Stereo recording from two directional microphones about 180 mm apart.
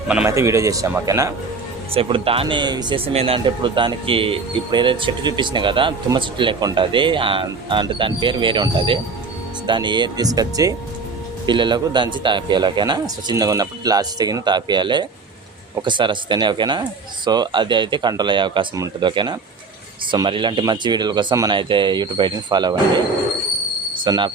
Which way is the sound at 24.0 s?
25° right (ahead or behind).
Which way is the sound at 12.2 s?
25° right (ahead or behind).